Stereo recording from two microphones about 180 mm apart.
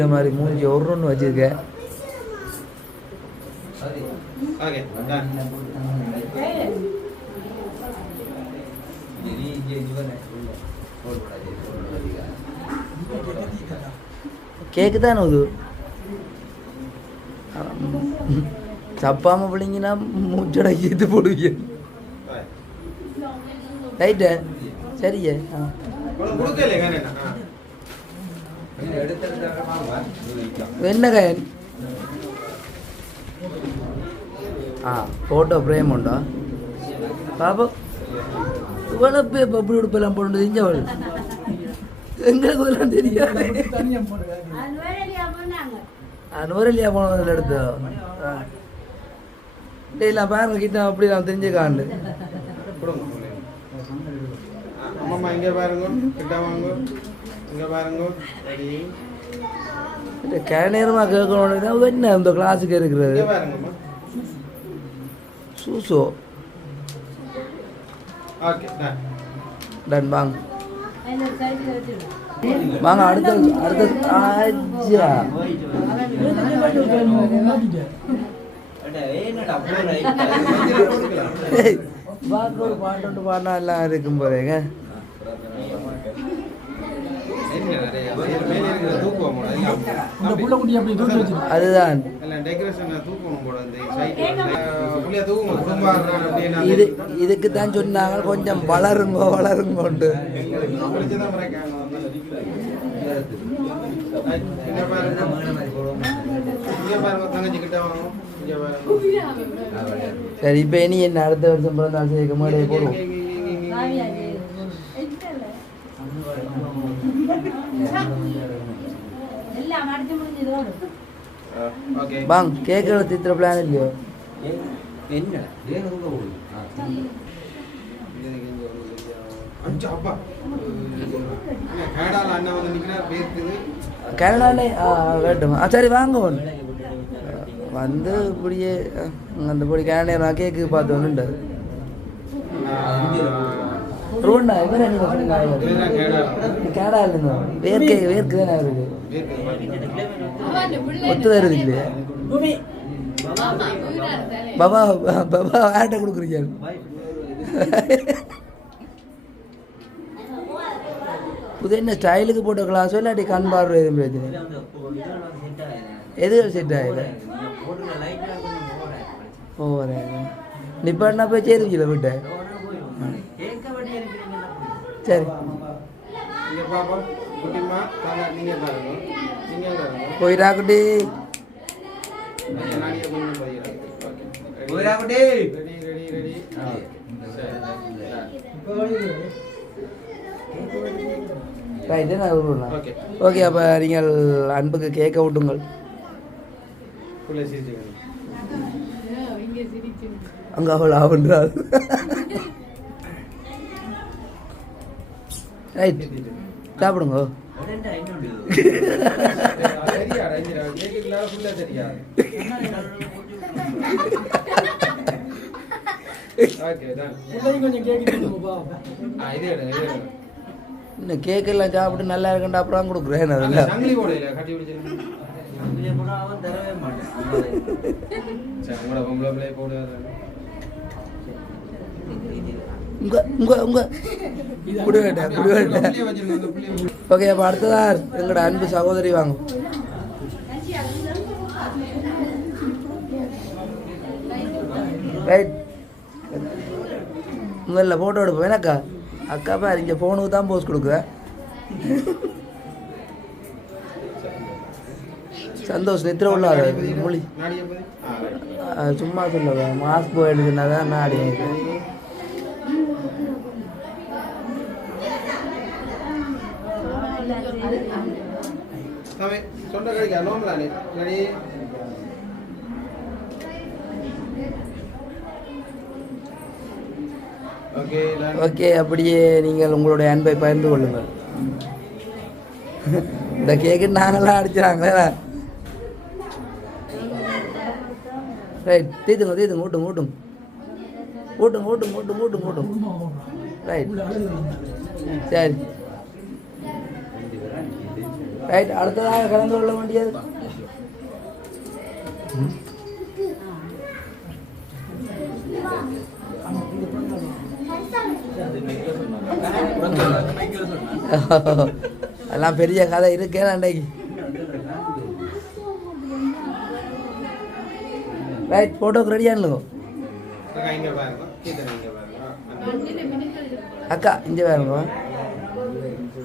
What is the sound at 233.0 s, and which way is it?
Speech, centre (ahead or behind).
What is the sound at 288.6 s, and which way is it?
Speech, 5° left (ahead or behind).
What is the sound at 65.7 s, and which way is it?
Speech, 5° right (ahead or behind).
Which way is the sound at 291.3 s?
10° left (ahead or behind).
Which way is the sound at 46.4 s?
5° right (ahead or behind).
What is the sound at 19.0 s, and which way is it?
A woman's voice, centre (ahead or behind).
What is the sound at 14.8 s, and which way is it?
A woman's voice, centre (ahead or behind).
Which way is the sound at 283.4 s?
5° left (ahead or behind).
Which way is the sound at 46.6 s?
10° right (ahead or behind).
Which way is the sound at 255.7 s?
Centre (ahead or behind).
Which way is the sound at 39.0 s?
5° right (ahead or behind).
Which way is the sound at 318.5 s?
10° left (ahead or behind).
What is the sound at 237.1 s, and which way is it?
Speech, centre (ahead or behind).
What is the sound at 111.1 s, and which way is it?
Speech, 15° left (ahead or behind).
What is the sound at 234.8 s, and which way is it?
Speech, centre (ahead or behind).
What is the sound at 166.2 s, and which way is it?
A man's voice, 5° left (ahead or behind).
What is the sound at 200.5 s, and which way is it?
Speech, 15° right (ahead or behind).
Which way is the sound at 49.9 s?
5° right (ahead or behind).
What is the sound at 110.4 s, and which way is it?
A man's voice, centre (ahead or behind).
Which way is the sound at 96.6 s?
10° left (ahead or behind).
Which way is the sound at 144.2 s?
10° left (ahead or behind).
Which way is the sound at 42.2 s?
5° right (ahead or behind).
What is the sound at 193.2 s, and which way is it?
A man's voice, 5° left (ahead or behind).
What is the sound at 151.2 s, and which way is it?
A man's voice, 5° left (ahead or behind).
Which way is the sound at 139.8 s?
Centre (ahead or behind).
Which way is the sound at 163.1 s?
5° left (ahead or behind).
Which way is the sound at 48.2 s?
5° right (ahead or behind).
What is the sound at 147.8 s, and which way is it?
A man's voice, 5° left (ahead or behind).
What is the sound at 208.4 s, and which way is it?
Speech, 10° right (ahead or behind).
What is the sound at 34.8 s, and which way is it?
Speech, 5° right (ahead or behind).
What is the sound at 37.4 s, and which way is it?
Speech, 5° right (ahead or behind).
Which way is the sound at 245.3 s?
Centre (ahead or behind).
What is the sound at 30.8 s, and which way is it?
Speech, centre (ahead or behind).